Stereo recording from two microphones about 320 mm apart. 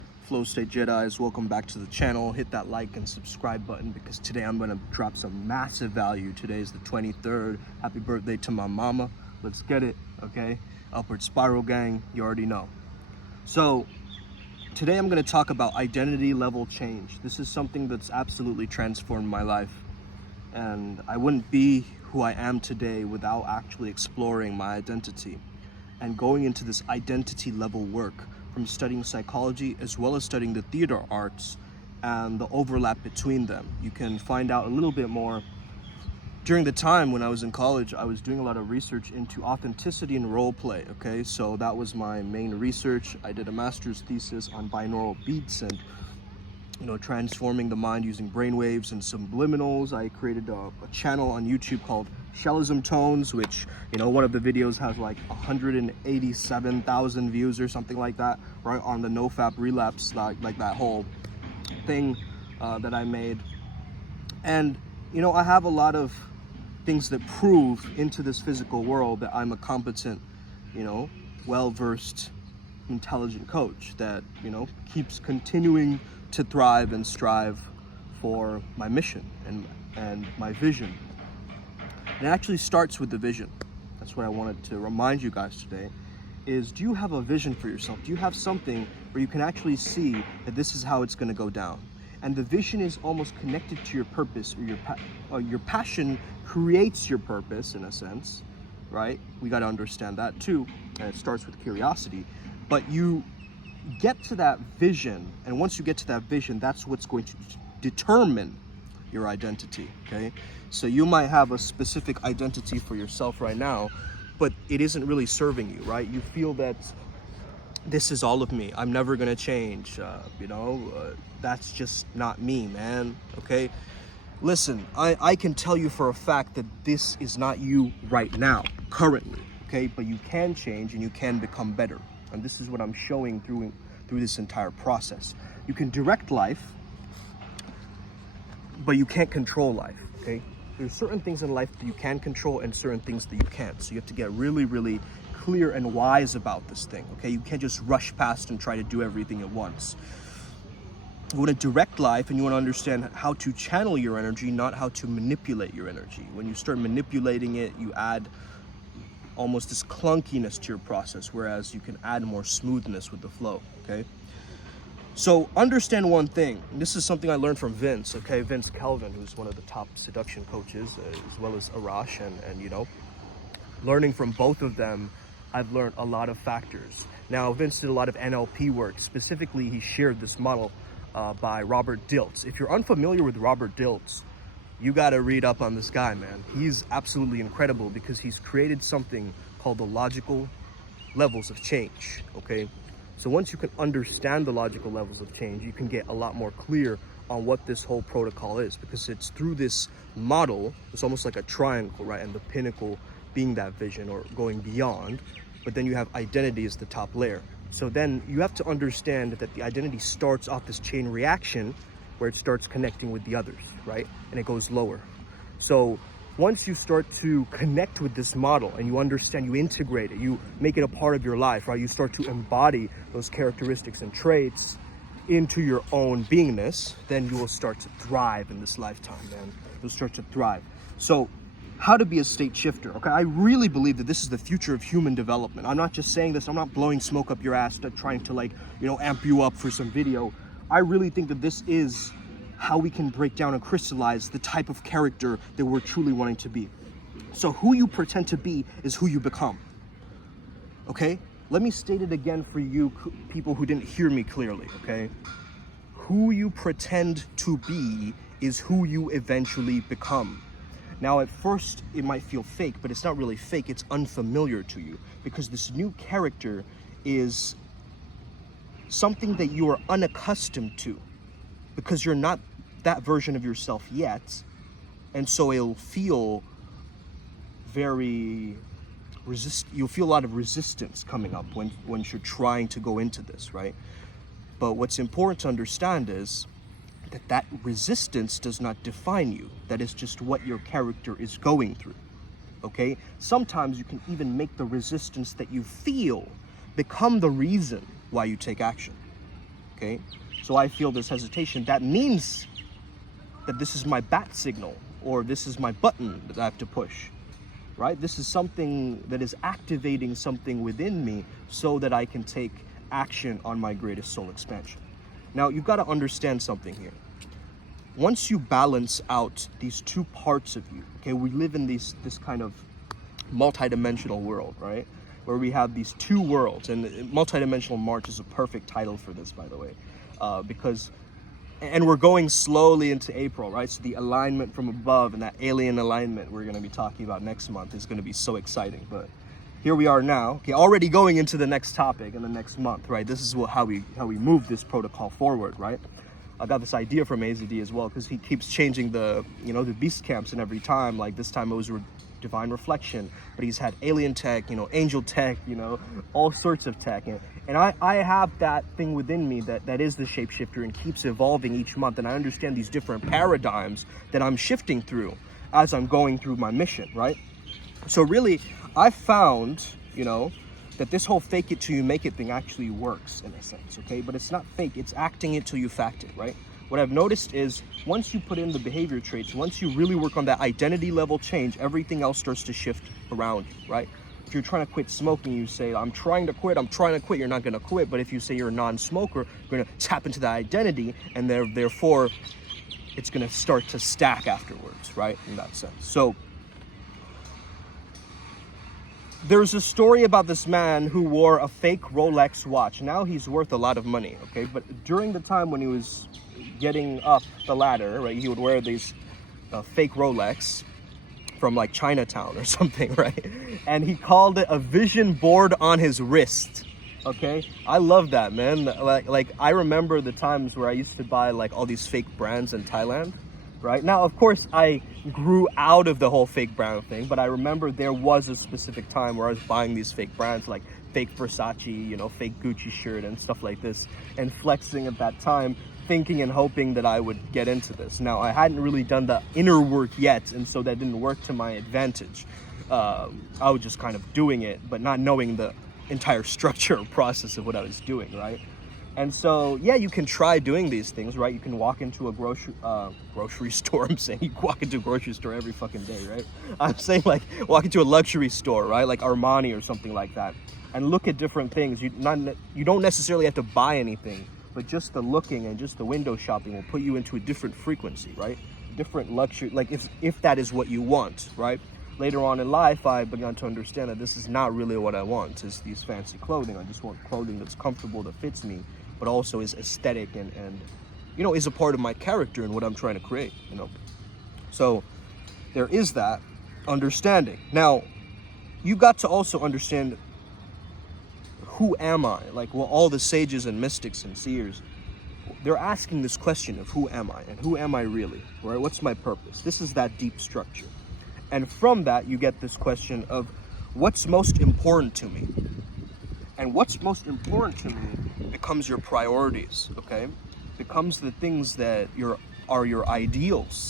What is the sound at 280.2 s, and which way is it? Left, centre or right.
Speech, centre.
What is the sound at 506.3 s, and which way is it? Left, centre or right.
Speech, centre.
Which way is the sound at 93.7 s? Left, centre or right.
Centre.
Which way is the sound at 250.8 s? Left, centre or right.
Centre.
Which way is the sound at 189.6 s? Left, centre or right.
Right.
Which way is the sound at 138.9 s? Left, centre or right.
Centre.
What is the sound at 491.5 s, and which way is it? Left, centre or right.
Speech, centre.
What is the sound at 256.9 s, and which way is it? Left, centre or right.
Speech, centre.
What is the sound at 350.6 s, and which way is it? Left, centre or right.
Speech, centre.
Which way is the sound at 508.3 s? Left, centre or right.
Centre.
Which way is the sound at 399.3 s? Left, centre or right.
Centre.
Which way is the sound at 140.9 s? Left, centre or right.
Centre.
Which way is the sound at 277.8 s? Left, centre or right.
Centre.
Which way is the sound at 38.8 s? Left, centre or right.
Centre.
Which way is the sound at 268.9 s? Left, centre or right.
Centre.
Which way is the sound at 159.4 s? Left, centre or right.
Centre.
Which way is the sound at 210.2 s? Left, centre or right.
Centre.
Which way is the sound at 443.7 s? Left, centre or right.
Centre.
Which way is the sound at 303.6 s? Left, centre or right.
Centre.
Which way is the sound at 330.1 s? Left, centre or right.
Centre.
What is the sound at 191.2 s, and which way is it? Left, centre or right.
Speech, centre.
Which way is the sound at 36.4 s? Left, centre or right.
Centre.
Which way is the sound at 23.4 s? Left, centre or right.
Centre.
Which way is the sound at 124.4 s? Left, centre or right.
Centre.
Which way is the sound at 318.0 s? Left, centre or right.
Centre.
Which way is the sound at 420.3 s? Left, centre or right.
Centre.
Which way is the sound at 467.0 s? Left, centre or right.
Centre.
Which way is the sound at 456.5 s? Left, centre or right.
Centre.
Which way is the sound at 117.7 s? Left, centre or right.
Centre.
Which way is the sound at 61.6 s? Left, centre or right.
Centre.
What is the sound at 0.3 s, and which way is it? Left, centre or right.
Speech, centre.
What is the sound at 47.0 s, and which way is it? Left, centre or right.
Speech, centre.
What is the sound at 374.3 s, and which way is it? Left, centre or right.
Speech, centre.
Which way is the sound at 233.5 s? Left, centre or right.
Centre.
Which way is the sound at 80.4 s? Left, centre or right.
Centre.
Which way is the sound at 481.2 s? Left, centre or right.
Centre.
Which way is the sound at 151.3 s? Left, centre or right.
Centre.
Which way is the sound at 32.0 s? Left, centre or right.
Centre.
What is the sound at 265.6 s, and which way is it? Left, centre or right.
Speech, centre.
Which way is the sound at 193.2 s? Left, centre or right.
Centre.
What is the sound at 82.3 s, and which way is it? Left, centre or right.
Speech, centre.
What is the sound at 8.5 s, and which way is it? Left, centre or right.
Speech, right.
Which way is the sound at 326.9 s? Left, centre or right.
Centre.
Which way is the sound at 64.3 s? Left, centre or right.
Centre.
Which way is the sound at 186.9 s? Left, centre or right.
Centre.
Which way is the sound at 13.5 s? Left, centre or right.
Centre.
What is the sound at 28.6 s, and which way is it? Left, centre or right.
Speech, centre.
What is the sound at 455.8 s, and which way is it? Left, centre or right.
Speech, centre.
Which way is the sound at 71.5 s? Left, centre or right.
Centre.